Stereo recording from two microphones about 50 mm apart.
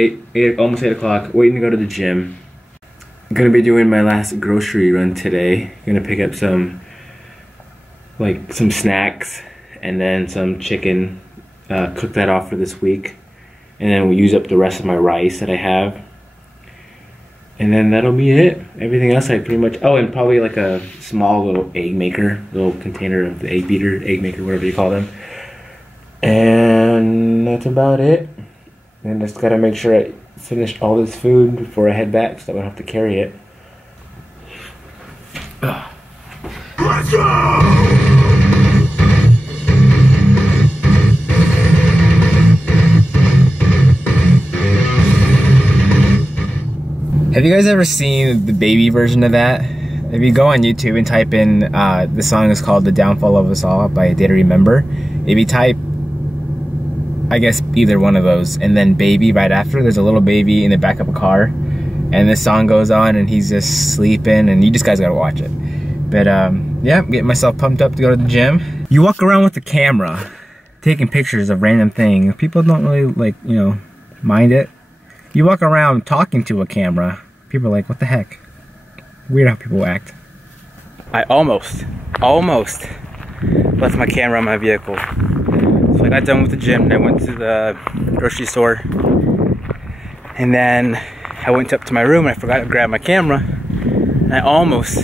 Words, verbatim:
Eight, eight, almost eight o'clock, waiting to go to the gym. I'm gonna be doing my last grocery run today. I'm gonna pick up some, like some snacks and then some chicken, uh, cook that off for this week. And then we'll use up the rest of my rice that I have. And then that'll be it. Everything else I pretty much, oh, and probably like a small little egg maker, little container of the egg beater, egg maker, whatever you call them. And that's about it. And just gotta make sure I finish all this food before I head back so I don't have to carry it. Ugh. Let's go! Have you guys ever seen the baby version of that? If you go on YouTube and type in, uh, the song is called The Downfall of Us All by Day to Remember. If you type, I guess either one of those, and then baby right after, there's a little baby in the back of a car, and this song goes on and he's just sleeping, and you just guys gotta watch it. But um, yeah, I'm getting myself pumped up to go to the gym. You walk around with the camera, taking pictures of random things. People don't really like, you know, mind it. You walk around talking to a camera, people are like, what the heck? Weird how people act. I almost, almost left my camera in my vehicle. So I got done with the gym and I went to the grocery store. And then I went up to my room and I forgot to grab my camera. And I almost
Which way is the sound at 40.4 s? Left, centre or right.
Centre.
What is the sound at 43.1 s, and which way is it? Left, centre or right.
Music, left.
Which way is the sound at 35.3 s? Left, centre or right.
Centre.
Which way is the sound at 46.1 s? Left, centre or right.
Left.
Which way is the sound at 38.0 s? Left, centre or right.
Centre.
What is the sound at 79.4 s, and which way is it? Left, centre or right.
Speech, centre.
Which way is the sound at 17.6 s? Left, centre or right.
Centre.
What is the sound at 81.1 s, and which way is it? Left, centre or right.
Speech, centre.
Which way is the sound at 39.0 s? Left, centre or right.
Left.